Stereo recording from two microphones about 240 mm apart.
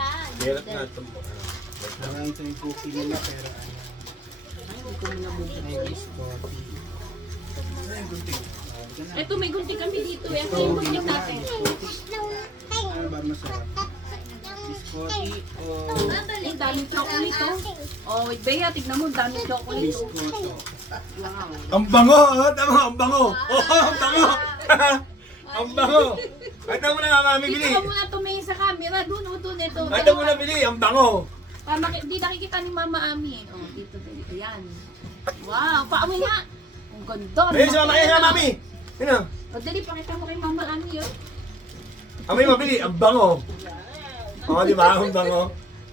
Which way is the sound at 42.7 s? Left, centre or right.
Centre.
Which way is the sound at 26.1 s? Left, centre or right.
Centre.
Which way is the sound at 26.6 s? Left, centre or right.
Centre.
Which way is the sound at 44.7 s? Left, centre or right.
Centre.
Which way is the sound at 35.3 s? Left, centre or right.
Centre.